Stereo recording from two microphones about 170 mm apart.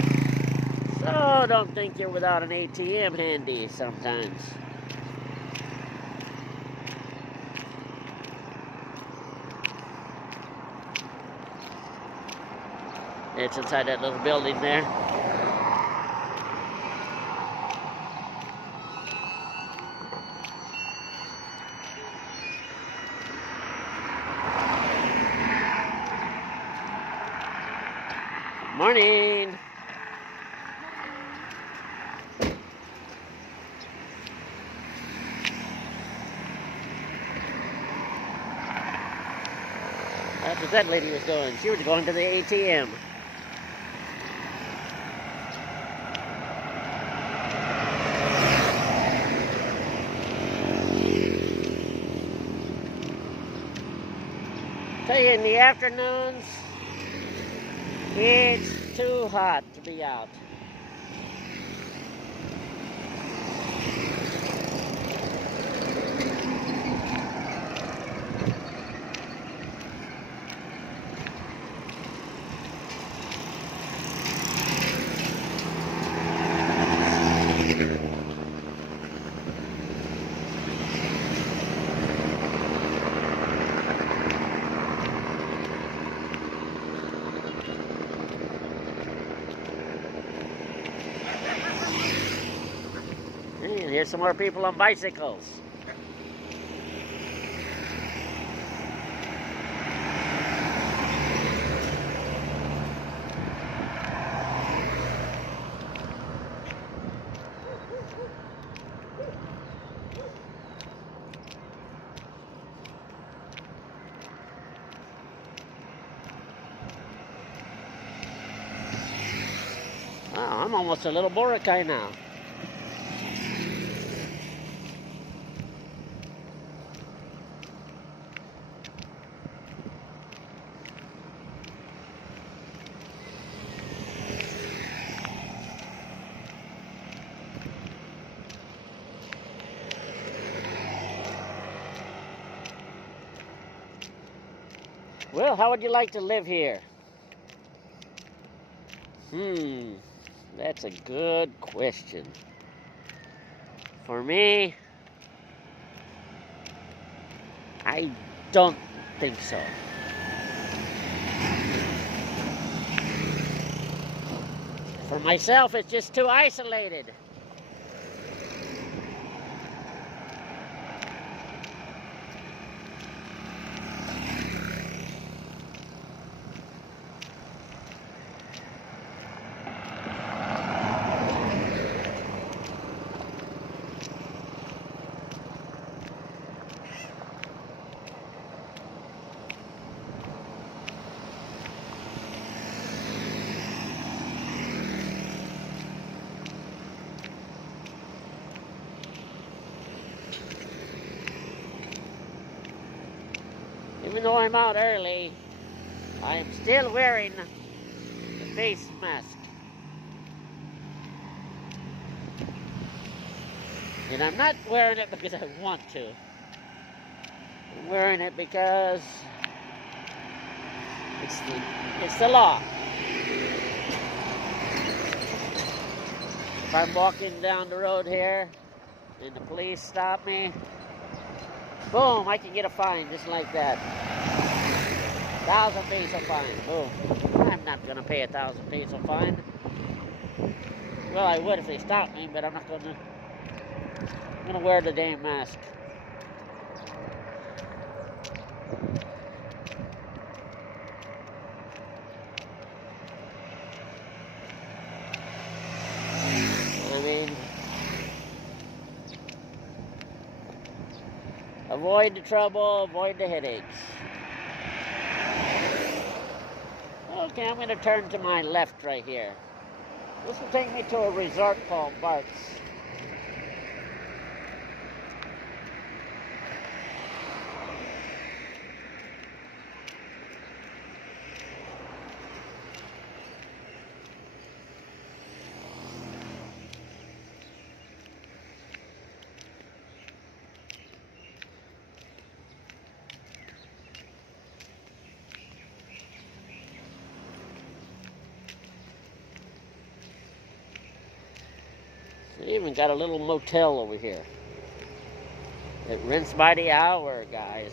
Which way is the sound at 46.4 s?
5° left (ahead or behind).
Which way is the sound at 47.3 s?
5° left (ahead or behind).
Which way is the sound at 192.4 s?
50° right (ahead or behind).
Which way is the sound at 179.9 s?
5° left (ahead or behind).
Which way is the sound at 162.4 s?
20° right (ahead or behind).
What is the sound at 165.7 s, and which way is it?
Speech, 30° left (ahead or behind).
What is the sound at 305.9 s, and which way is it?
Speech, 20° left (ahead or behind).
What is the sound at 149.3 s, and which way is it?
Speech, 30° left (ahead or behind).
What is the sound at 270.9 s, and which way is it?
Speech, 20° left (ahead or behind).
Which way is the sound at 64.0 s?
55° right (ahead or behind).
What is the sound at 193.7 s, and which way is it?
Vehicle, 35° right (ahead or behind).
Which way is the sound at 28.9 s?
20° left (ahead or behind).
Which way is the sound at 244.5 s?
30° left (ahead or behind).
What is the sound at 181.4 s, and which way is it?
Vehicle, 55° right (ahead or behind).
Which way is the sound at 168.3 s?
75° right (ahead or behind).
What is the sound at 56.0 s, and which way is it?
Speech, 30° left (ahead or behind).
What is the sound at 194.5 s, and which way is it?
Vehicle, 50° right (ahead or behind).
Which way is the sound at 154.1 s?
10° left (ahead or behind).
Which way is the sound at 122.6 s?
15° right (ahead or behind).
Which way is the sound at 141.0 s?
40° right (ahead or behind).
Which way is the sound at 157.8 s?
15° left (ahead or behind).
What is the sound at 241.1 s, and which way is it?
Speech, 30° left (ahead or behind).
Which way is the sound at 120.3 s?
20° left (ahead or behind).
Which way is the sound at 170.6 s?
5° right (ahead or behind).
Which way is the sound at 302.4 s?
30° left (ahead or behind).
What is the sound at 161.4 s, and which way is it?
Vehicle, 60° right (ahead or behind).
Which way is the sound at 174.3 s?
75° right (ahead or behind).